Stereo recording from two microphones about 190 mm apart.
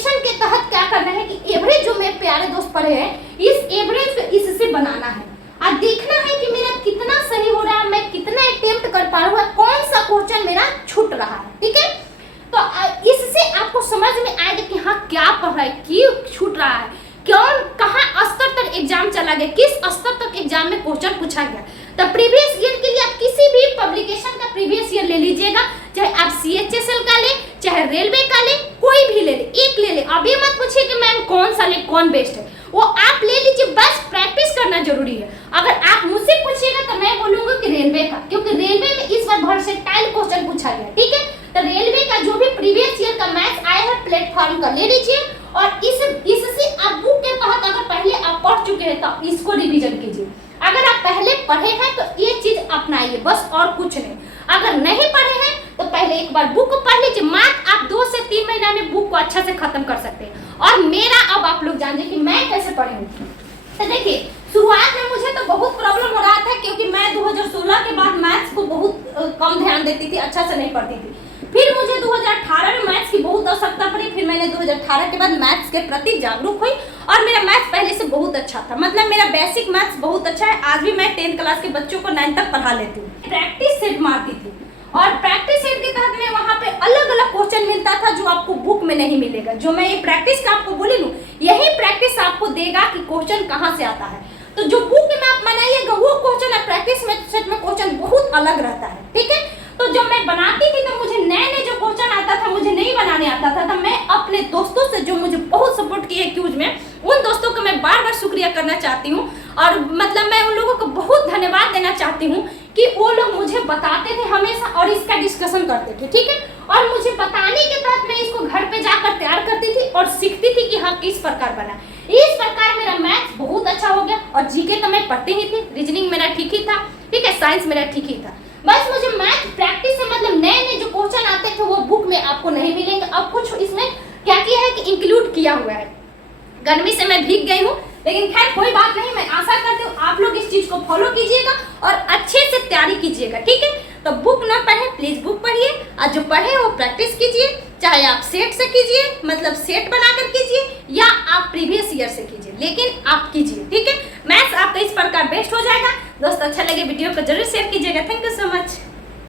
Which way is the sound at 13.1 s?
10° right (ahead or behind).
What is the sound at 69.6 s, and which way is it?
A woman's voice, 15° right (ahead or behind).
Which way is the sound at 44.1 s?
20° right (ahead or behind).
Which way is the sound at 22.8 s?
Centre (ahead or behind).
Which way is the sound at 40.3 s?
15° right (ahead or behind).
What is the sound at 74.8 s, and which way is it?
A woman's voice, 20° right (ahead or behind).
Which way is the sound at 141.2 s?
15° right (ahead or behind).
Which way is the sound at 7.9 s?
10° right (ahead or behind).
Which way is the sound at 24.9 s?
10° left (ahead or behind).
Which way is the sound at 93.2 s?
10° right (ahead or behind).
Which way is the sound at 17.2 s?
5° right (ahead or behind).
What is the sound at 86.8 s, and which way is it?
A woman's voice, 5° right (ahead or behind).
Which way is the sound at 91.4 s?
10° right (ahead or behind).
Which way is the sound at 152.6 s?
5° right (ahead or behind).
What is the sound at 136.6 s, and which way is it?
A woman's voice, centre (ahead or behind).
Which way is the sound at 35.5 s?
5° right (ahead or behind).